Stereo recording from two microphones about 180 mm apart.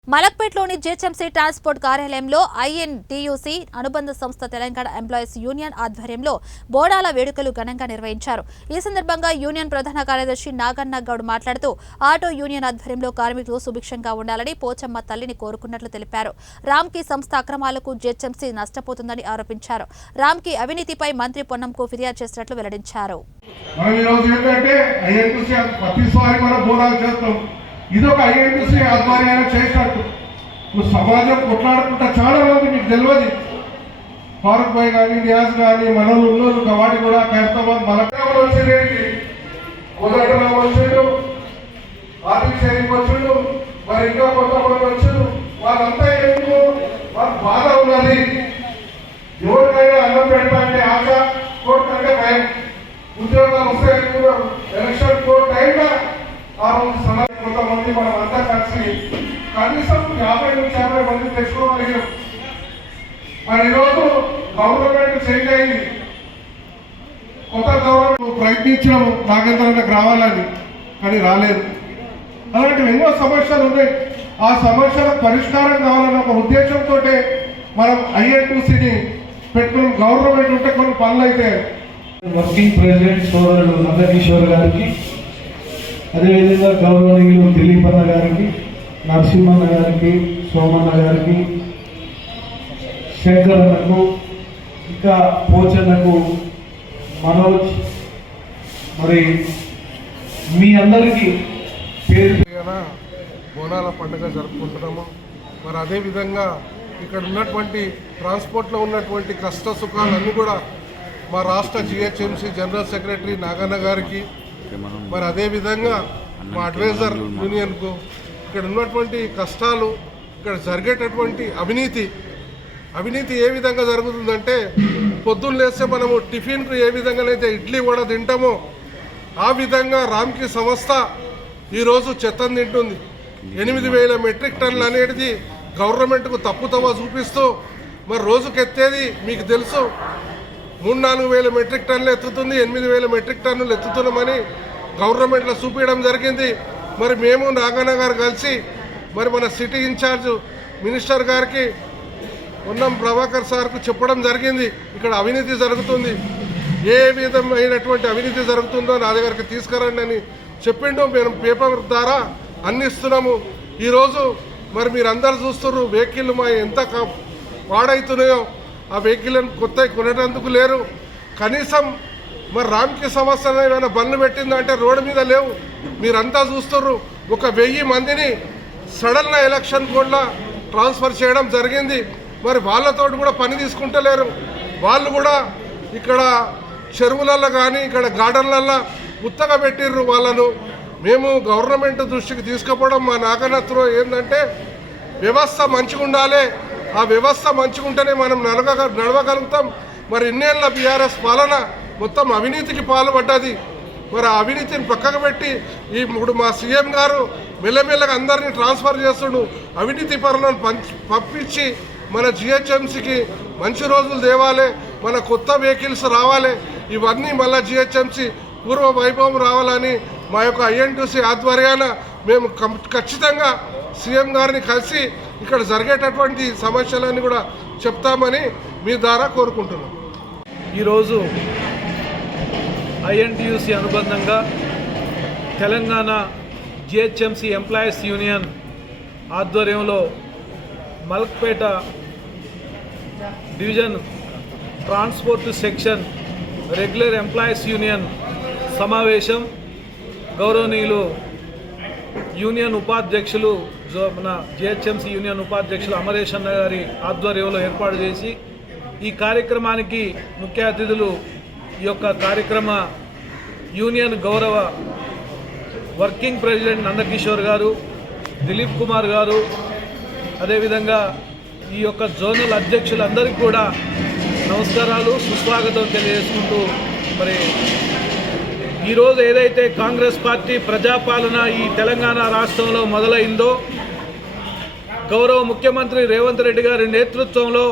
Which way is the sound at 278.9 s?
5° right (ahead or behind).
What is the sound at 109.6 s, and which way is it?
Speech, centre (ahead or behind).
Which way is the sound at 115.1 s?
Centre (ahead or behind).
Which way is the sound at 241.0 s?
5° right (ahead or behind).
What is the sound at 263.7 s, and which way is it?
A man's voice, 5° right (ahead or behind).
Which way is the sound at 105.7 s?
Centre (ahead or behind).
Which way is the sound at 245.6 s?
5° right (ahead or behind).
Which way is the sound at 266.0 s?
5° right (ahead or behind).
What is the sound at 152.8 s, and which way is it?
A man's voice, centre (ahead or behind).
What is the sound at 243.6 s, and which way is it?
A man's voice, 5° right (ahead or behind).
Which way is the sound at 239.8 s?
5° right (ahead or behind).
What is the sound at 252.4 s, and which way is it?
A man's voice, 5° right (ahead or behind).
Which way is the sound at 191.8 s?
5° right (ahead or behind).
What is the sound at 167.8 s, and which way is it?
A man's voice, centre (ahead or behind).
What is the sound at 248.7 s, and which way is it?
A man's voice, 5° right (ahead or behind).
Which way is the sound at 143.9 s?
Centre (ahead or behind).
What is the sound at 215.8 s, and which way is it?
A man's voice, centre (ahead or behind).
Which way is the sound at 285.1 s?
5° right (ahead or behind).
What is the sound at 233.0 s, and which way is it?
A man's voice, 5° right (ahead or behind).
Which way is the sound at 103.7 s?
5° right (ahead or behind).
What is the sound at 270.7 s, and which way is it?
A man's voice, 5° right (ahead or behind).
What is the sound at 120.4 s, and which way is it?
A man's voice, 5° left (ahead or behind).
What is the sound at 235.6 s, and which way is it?
A man's voice, 5° right (ahead or behind).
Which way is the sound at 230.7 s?
20° right (ahead or behind).